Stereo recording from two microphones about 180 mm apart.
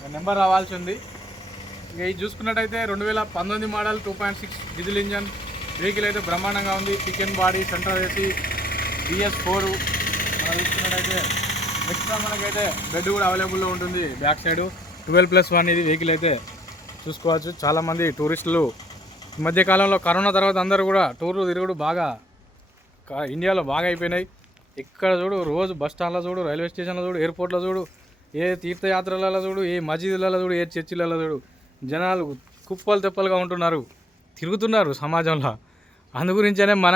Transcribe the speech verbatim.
Number రావాల్సి ఉంది. ఇక ఇది చూసుకున్నట్టయితే రెండు వేల పంతొమ్మిది model two point six diesel engine vehicle అయితే బ్రహ్మాండంగా ఉంది. Chicken body, central AC, BS four. మనం చూసుకున్నట్టయితే ఎక్స్ట్రా మనకైతే బెడ్ కూడా అవైలబుల్లో ఉంటుంది. Back side twelve plus one ఇది వెహికల్ అయితే చూసుకోవచ్చు. చాలామంది టూరిస్టులు ఈ మధ్యకాలంలో కరోనా తర్వాత అందరూ కూడా టూర్లు తిరుగుడు బాగా ఇండియాలో బాగా అయిపోయినాయి. ఇక్కడ చూడు, రోజు బస్ స్టాండ్లో చూడు, రైల్వే స్టేషన్లో చూడు, ఎయిర్పోర్ట్లో చూడు, ఏ తీర్థయాత్రలలో చూడు, ఏ మసీదులలో చూడు, ఏ చర్చిలలో చూడు, జనాలు కుప్పలు తెప్పలుగా ఉంటున్నారు, తిరుగుతున్నారు సమాజంలో. అందు గురించనే మన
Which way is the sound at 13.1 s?
10° left (ahead or behind).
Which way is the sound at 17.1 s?
25° left (ahead or behind).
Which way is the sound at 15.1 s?
65° left (ahead or behind).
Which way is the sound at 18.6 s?
20° left (ahead or behind).